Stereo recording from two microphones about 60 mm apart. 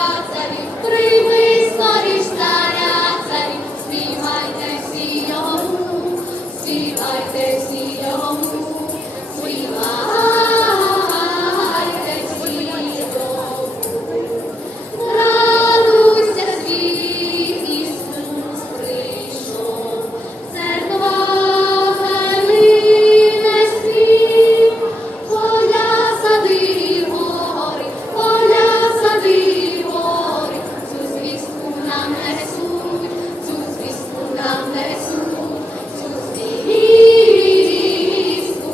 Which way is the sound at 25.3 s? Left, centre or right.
Left.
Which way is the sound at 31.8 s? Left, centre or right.
Left.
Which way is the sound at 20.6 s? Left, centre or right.
Left.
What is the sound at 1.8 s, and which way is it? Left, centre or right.
Music, left.